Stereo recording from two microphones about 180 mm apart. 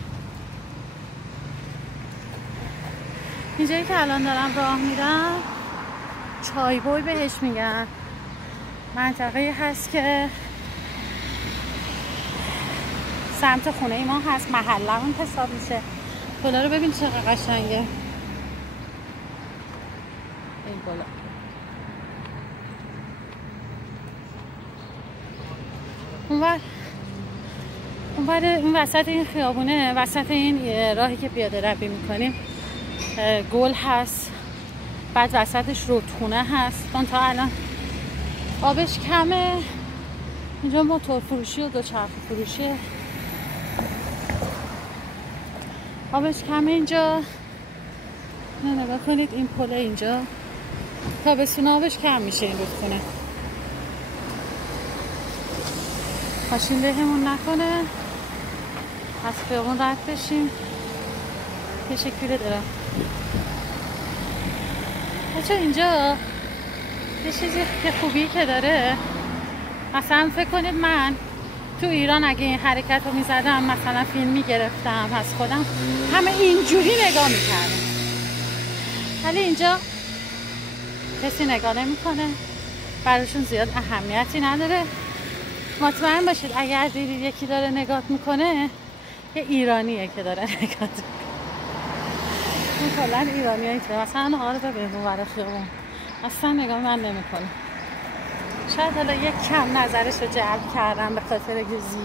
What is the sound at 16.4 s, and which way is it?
Speech, 50° right (ahead or behind).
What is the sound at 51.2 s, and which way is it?
Speech, 55° right (ahead or behind).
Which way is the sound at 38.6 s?
15° right (ahead or behind).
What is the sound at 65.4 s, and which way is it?
Speech, centre (ahead or behind).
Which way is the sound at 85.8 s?
5° right (ahead or behind).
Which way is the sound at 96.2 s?
30° left (ahead or behind).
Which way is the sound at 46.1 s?
10° right (ahead or behind).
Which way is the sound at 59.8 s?
Centre (ahead or behind).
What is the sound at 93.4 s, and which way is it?
Speech, 10° right (ahead or behind).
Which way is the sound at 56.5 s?
20° right (ahead or behind).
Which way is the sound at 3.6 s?
5° right (ahead or behind).